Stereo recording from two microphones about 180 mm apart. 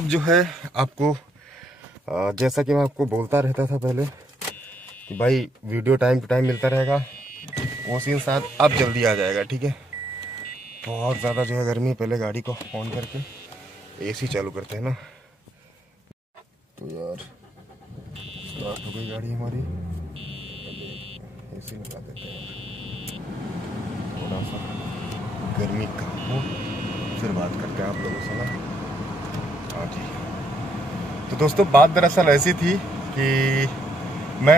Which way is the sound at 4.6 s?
10° left (ahead or behind).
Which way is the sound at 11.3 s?
10° left (ahead or behind).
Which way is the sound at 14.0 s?
Centre (ahead or behind).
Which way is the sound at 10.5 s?
60° left (ahead or behind).